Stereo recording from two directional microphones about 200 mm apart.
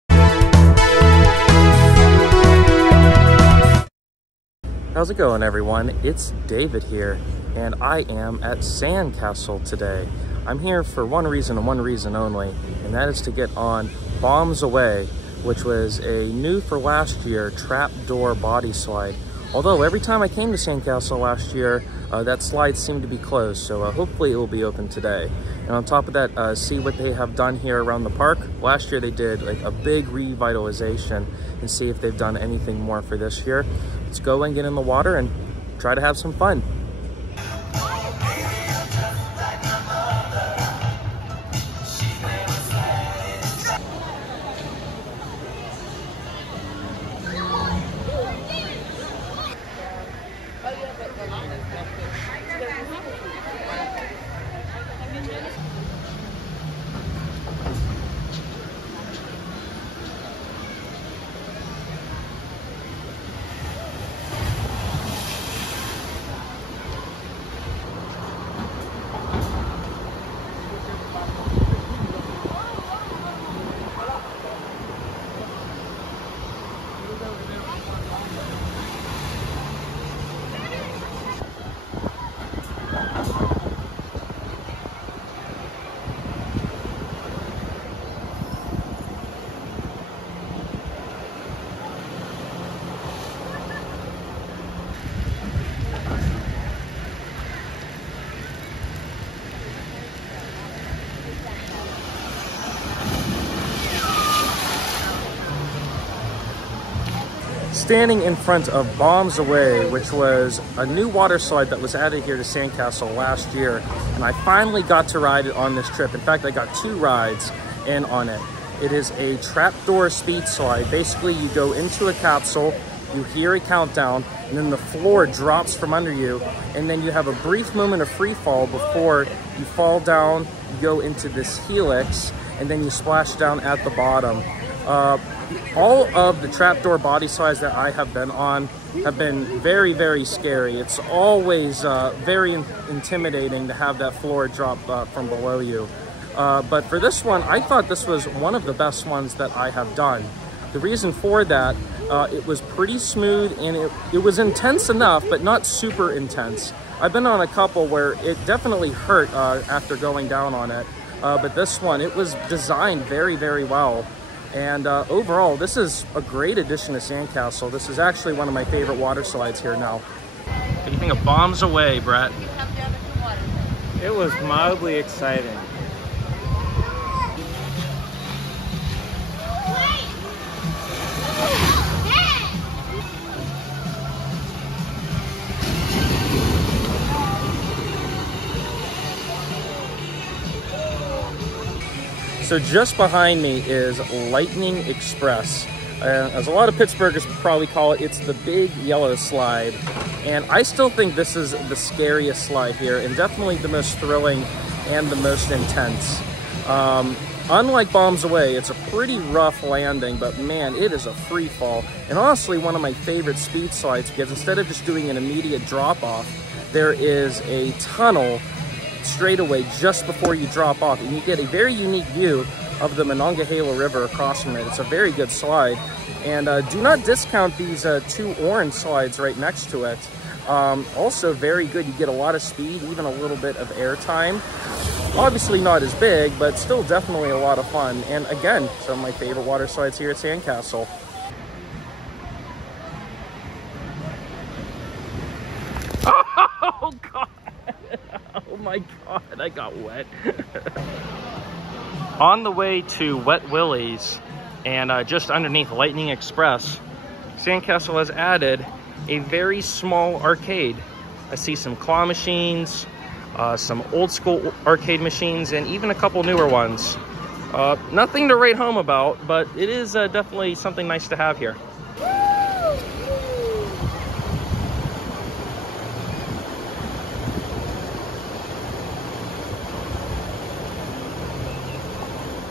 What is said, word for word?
How's it going, everyone? It's David here, and I am at Sandcastle today. I'm here for one reason and one reason only, and that is to get on Bombs Away, which was a new for last year trapdoor body slide. Although every time I came to Sandcastle last year, uh, that slide seemed to be closed, so uh, hopefully it will be open today. And on top of that, uh, see what they have done here around the park. Last year they did like a big revitalization, and see if they've done anything more for this year. Let's go and get in the water and try to have some fun. Standing in front of Bombs Away, which was a new water slide that was added here to Sandcastle last year, and I finally got to ride it on this trip. In fact, I got two rides in on it. It is a trapdoor speed slide. Basically, you go into a capsule, you hear a countdown, and then the floor drops from under you, and then you have a brief moment of free fall before you fall down, you go into this helix, and then you splash down at the bottom. Uh, all of the trapdoor body slides that I have been on have been very, very scary. It's always uh, very in intimidating to have that floor drop uh, from below you. Uh, but for this one, I thought this was one of the best ones that I have done. The reason for that, uh, it was pretty smooth, and it, it was intense enough, but not super intense. I've been on a couple where it definitely hurt uh, after going down on it. Uh, but this one, it was designed very, very well. And uh, overall, this is a great addition to Sandcastle. This is actually one of my favorite water slides here now. What do you think of Bombs Away, Brett? It was mildly exciting. So just behind me is Lightning Express. Uh, as a lot of Pittsburghers probably call it, it's the big yellow slide. And I still think this is the scariest slide here, and definitely the most thrilling and the most intense. Um, unlike Bombs Away, it's a pretty rough landing, but man, it is a free fall. And honestly, one of my favorite speed slides, because instead of just doing an immediate drop off, there is a tunnel straightaway just before you drop off, and you get a very unique view of the Monongahela River across from it. It's a very good slide, and uh, do not discount these uh, two orange slides right next to it. Um, also very good. You get a lot of speed, even a little bit of air time. Obviously not as big, but still definitely a lot of fun. And again, some of my favorite water slides here at Sandcastle. Oh God! Oh my God, I got wet. On the way to Wet Willie's, and uh, just underneath Lightning Express, Sandcastle has added a very small arcade. I see some claw machines, uh, some old school arcade machines, and even a couple newer ones. Uh, nothing to write home about, but it is uh, definitely something nice to have here.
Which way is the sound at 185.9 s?
50° left (ahead or behind).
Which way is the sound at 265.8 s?
10° left (ahead or behind).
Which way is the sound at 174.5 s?
5° left (ahead or behind).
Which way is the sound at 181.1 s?
Centre (ahead or behind).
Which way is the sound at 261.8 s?
5° left (ahead or behind).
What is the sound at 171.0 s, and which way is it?
Speech, 5° left (ahead or behind).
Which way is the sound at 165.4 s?
20° right (ahead or behind).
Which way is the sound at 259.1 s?
10° left (ahead or behind).